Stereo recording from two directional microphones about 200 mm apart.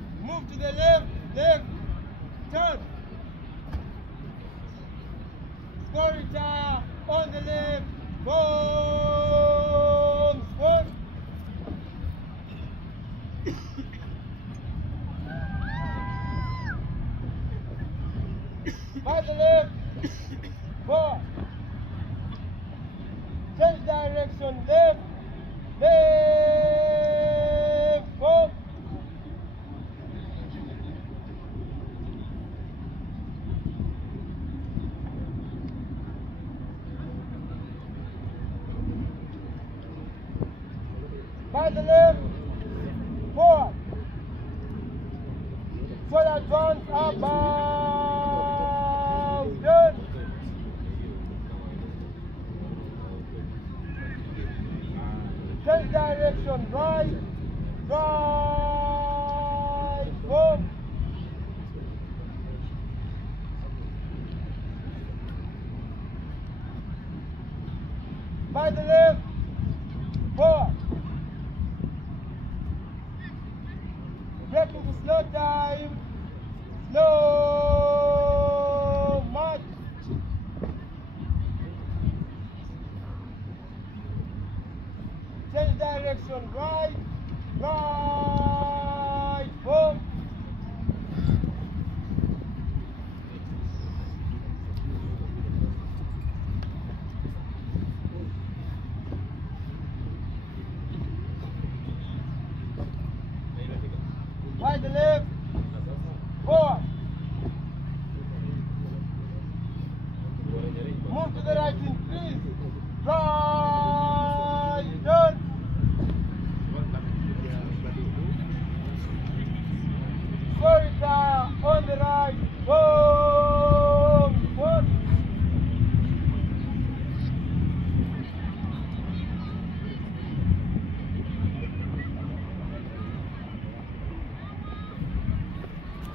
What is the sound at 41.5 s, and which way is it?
Vehicle, 15° right (ahead or behind).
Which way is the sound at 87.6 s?
15° right (ahead or behind).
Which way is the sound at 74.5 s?
15° right (ahead or behind).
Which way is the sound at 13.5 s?
40° right (ahead or behind).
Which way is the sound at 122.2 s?
10° right (ahead or behind).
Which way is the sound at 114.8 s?
5° right (ahead or behind).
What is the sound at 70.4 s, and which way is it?
A man's voice, 10° right (ahead or behind).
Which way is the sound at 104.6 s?
5° right (ahead or behind).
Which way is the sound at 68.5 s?
15° right (ahead or behind).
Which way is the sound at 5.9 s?
35° right (ahead or behind).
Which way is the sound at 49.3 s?
10° right (ahead or behind).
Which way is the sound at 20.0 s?
45° right (ahead or behind).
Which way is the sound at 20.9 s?
25° right (ahead or behind).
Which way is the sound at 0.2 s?
35° right (ahead or behind).